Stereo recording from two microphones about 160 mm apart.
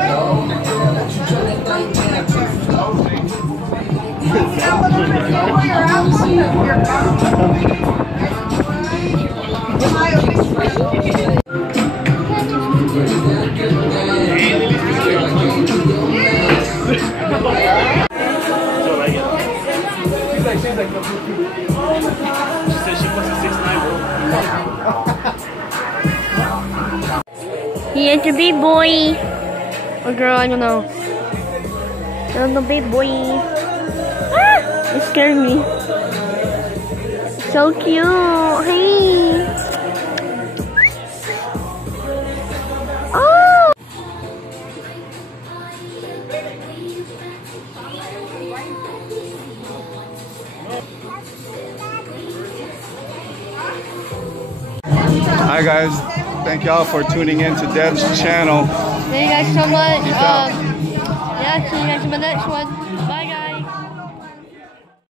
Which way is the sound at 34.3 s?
10° left (ahead or behind).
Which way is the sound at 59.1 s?
20° left (ahead or behind).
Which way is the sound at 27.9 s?
Centre (ahead or behind).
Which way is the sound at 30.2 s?
5° left (ahead or behind).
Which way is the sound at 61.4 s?
25° left (ahead or behind).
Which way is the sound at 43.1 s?
15° left (ahead or behind).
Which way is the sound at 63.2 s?
25° left (ahead or behind).